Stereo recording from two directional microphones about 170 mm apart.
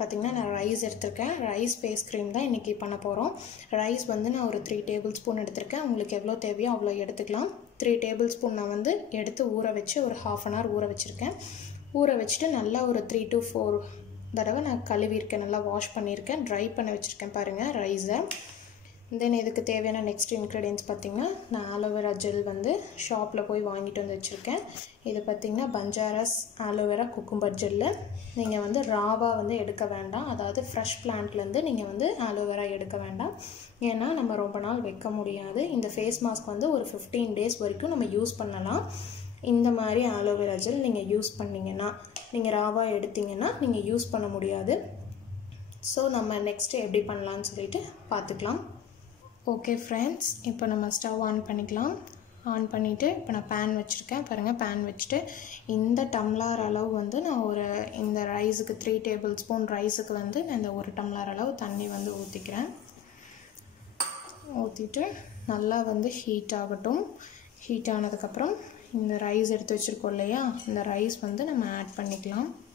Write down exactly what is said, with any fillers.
பார்த்திங்கன்னா நான் ரைஸ் எடுத்திருக்கேன். ரைஸ் ஃபேஸ் க்ரீம் தான் இன்றைக்கி பண்ண போகிறோம். ரைஸ் வந்து நான் ஒரு த்ரீ டேபிள் ஸ்பூன் எடுத்திருக்கேன். உங்களுக்கு எவ்வளோ தேவையோ அவ்வளோ எடுத்துக்கலாம். த்ரீ டேபிள் ஸ்பூன் நான் வந்து எடுத்து ஊற வச்சு ஒரு ஹாஃப் அன் ஹவர் ஊற வச்சுருக்கேன். ஊற வச்சுட்டு நல்லா ஒரு த்ரீ டு ஃபோர் தடவை நான் கழுவிருக்கேன், நல்லா வாஷ் பண்ணியிருக்கேன், ட்ரை பண்ண வச்சுருக்கேன் பாருங்கள் ரைஸை. தென் இதுக்கு தேவையான நெக்ஸ்ட் இன்க்ரீடியன்ஸ் பார்த்திங்கன்னா நான் ஆலோவேரா ஜெல் வந்து ஷாப்பில் போய் வாங்கிட்டு வந்து வச்சுருக்கேன். இது பார்த்திங்கன்னா பஞ்சாரஸ் ஆலோவேரா குக்கும்பர் ஜெல்லு. நீங்கள் வந்து ராவாக வந்து எடுக்க வேண்டாம், அதாவது ஃப்ரெஷ் பிளான்ட்லேருந்து நீங்கள் வந்து ஆலோவேரா எடுக்க வேண்டாம். ஏன்னா நம்ம ரொம்ப நாள் வைக்க முடியாது. இந்த ஃபேஸ் மாஸ்க் வந்து ஒரு ஃபிஃப்டீன் டேஸ் வரைக்கும் நம்ம யூஸ் பண்ணலாம். இந்த மாதிரி ஆலோவேரா ஜெல் நீங்கள் யூஸ் பண்ணிங்கன்னா, நீங்கள் ராவாக எடுத்திங்கன்னா நீங்கள் யூஸ் பண்ண முடியாது. ஸோ நம்ம நெக்ஸ்ட்டு எப்படி பண்ணலான்னு சொல்லிட்டு பார்த்துக்கலாம். ஓகே ஃப்ரெண்ட்ஸ், இப்போ நம்ம ஸ்டவ் ஆன் பண்ணிக்கலாம். ஆன் பண்ணிவிட்டு இப்போ நான் பேன் வச்சுருக்கேன் பாருங்கள். பேன் வச்சுட்டு இந்த டம்ளர் அளவு வந்து நான் ஒரு இந்த ரைஸுக்கு த்ரீ டேபிள் ஸ்பூன் ரைஸுக்கு வந்து நான் இந்த ஒரு டம்ளர் அளவு தண்ணி வந்து ஊற்றிக்கிறேன். ஊற்றிட்டு நல்லா வந்து ஹீட் ஆகட்டும். ஹீட் ஆனதுக்கப்புறம் இந்த ரைஸ் எடுத்து வச்சுருக்கோம் இல்லையா, இந்த ரைஸ் வந்து நம்ம ஆட் பண்ணிக்கலாம்.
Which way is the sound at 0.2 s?
45° left (ahead or behind).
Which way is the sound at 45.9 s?
40° left (ahead or behind).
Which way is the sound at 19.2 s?
50° left (ahead or behind).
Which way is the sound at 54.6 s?
55° left (ahead or behind).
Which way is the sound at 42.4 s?
35° left (ahead or behind).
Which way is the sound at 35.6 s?
40° left (ahead or behind).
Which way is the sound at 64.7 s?
50° left (ahead or behind).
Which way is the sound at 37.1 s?
40° left (ahead or behind).